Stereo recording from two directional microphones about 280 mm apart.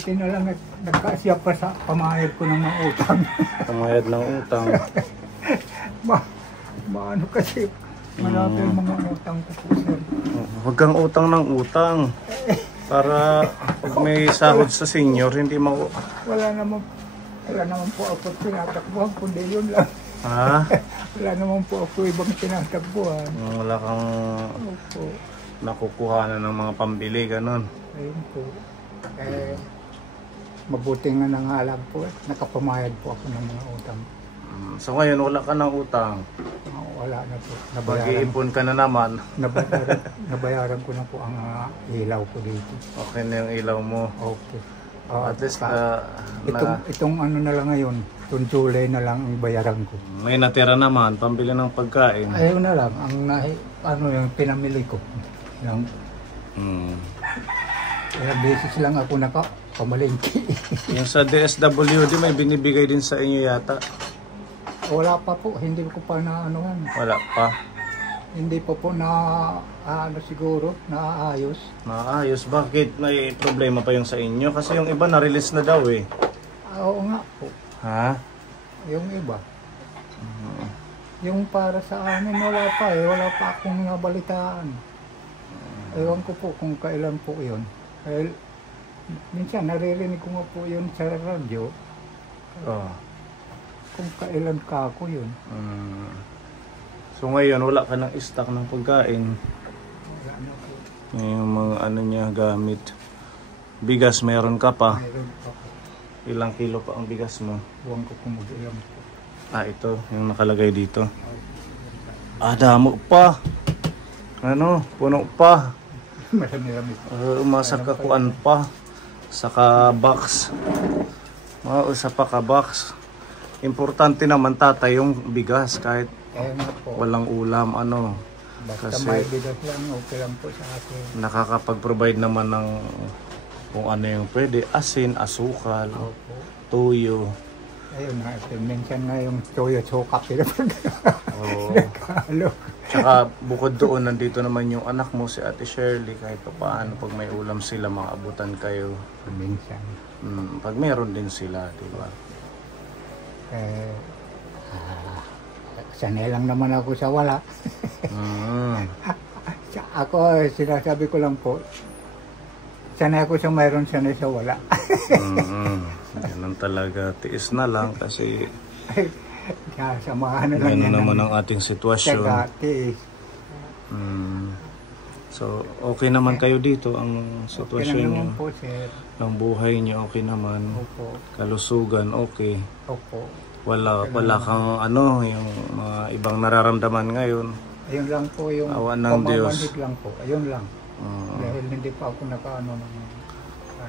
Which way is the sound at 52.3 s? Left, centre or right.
Centre.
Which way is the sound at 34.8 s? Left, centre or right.
Centre.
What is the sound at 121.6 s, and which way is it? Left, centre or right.
A man's voice, centre.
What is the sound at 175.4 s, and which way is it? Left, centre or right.
Speech, centre.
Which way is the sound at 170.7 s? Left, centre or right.
Left.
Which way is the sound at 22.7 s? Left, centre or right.
Centre.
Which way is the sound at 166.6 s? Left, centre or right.
Centre.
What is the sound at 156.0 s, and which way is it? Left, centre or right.
A man's voice, centre.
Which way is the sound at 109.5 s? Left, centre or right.
Centre.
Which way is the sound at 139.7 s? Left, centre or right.
Centre.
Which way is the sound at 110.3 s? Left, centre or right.
Right.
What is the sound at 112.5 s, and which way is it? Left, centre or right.
Speech, right.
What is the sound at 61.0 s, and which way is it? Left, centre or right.
Speech, centre.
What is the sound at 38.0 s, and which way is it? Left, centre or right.
A man's voice, centre.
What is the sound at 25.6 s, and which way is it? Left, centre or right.
A man's voice, centre.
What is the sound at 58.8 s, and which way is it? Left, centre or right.
Speech, centre.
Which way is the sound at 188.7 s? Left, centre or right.
Centre.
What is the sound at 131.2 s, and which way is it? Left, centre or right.
Speech, centre.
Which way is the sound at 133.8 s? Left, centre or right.
Right.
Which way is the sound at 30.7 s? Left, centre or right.
Centre.